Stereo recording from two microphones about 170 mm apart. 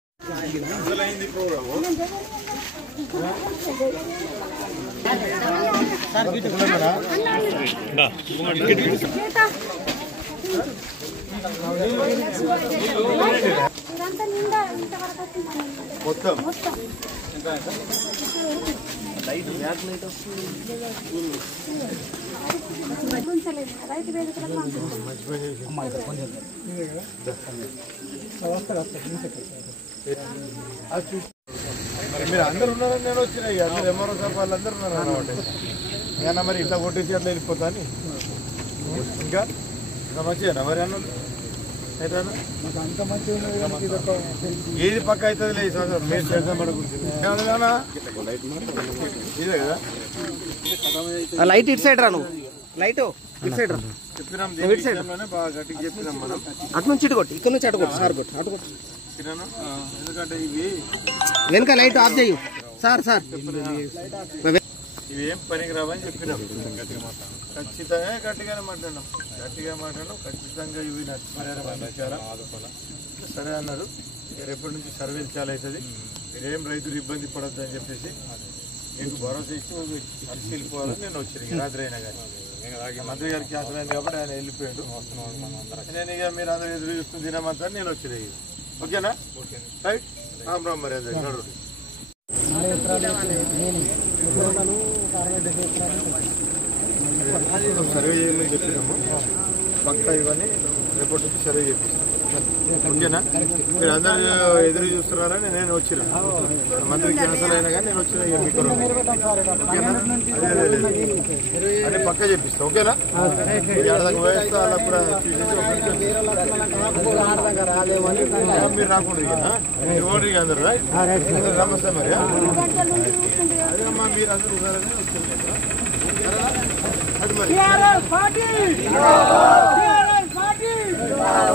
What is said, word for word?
మొత్తం రైతు back light వస్తుంది రైతు వేదికలకు మీరు అందరు ఉన్నారని నేను వచ్చినాయి అందరు ఎంఆర్ఓ సార్ వాళ్ళందరూ ఉన్నారు అనమాట ఏమన్నా మరి ఇట్లా కొట్టేసి అట్లా వెళ్ళిపోతా అని ఇంకా ఇంకా మంచిగా మరి అన్న అంత మంచిగా ఏది పక్క అవుతుంది లేదు సార్ మీరు చేద్దాం పడుకుంటున్నా ఇదే కదా లైట్ ఇటు సైడ్ రా నువ్వు లైట్ ఇటు సైడ్ రా చెప్పినాం ఇటు సైడ్ బాగా గట్టిగా చెప్పినాం మనం అటు నుంచి ఇటు కొట్టు ఇక్కడ నుంచి అటు కొట్టు సార్ కొట్టు అటు కొట్టు ఎందుకంటే ఇవి వెనక లైట్ ఆఫ్ చేయు సార్ సార్ ఇవి ఏం పనికి రావని చెప్పినాం ఖచ్చితంగా గట్టిగానే మాట్లాడినాం గట్టిగా మాట్లాడినాం ఖచ్చితంగా ఇవి నచ్చారా సరే అన్నారు రేపటి నుంచి సర్వేలు చాలా అవుతుంది మీరేం రైతులు ఇబ్బంది పడద్దు అని చెప్పేసి మీకు భరోసా ఇచ్చి వెళ్ళిపోవాలని నేను వచ్చాను రాత్రి అయినా కానీ మంత్రి గారికి క్యాన్సర్ అయింది కాబట్టి ఆయన వెళ్ళిపోయాడు నేను ఇక మీరు అందరూ ఎదురు చూస్తుంది తినమంతా నేను వచ్చాను ఓకేనా రైట్ రామ్ రామ్ మరి అందరు సర్వే చేయమని చెప్పినాము పక్కా ఇవన్నీ రేపటి నుంచి సర్వే చేపిస్తాం ఓకేనా మీరు అందరూ ఎదురు చూస్తున్నారని నేను వచ్చిన మంత్రి క్యాన్సర్ అయినా కానీ నేను వచ్చిన ఓకేనా అదే పక్కా చెప్పిస్తా ఓకేనా ఏడాదికి పోయేస్తా అలా కూడా మీరు రాకుండా మీరు ఓన్లీ అందరు నమస్తే మరి అదే అమ్మా మీరు అందరూ ఉన్నారని వస్తున్నారు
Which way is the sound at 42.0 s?
15° left (ahead or behind).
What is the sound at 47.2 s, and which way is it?
Cricket, 20° left (ahead or behind).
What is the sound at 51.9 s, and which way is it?
Speech, 20° right (ahead or behind).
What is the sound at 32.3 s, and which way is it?
Speech, 25° left (ahead or behind).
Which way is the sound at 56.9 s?
30° left (ahead or behind).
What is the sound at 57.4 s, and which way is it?
Speech, 50° left (ahead or behind).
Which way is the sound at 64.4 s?
60° left (ahead or behind).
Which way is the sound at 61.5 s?
65° left (ahead or behind).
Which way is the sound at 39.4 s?
15° left (ahead or behind).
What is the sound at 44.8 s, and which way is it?
Speech, centre (ahead or behind).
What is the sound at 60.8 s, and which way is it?
Speech, 35° left (ahead or behind).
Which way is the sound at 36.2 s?
20° left (ahead or behind).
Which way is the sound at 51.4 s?
35° right (ahead or behind).